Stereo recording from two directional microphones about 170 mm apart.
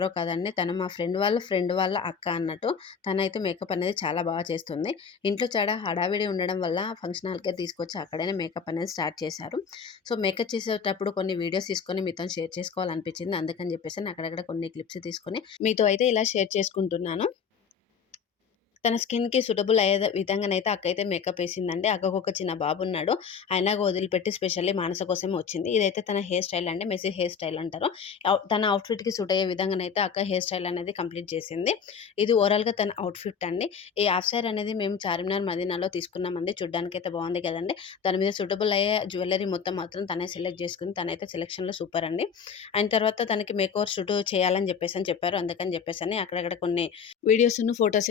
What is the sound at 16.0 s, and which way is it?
Speech, 40° left (ahead or behind).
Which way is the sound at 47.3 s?
45° left (ahead or behind).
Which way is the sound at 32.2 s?
30° left (ahead or behind).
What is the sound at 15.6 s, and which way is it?
Speech, 40° left (ahead or behind).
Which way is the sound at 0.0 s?
30° left (ahead or behind).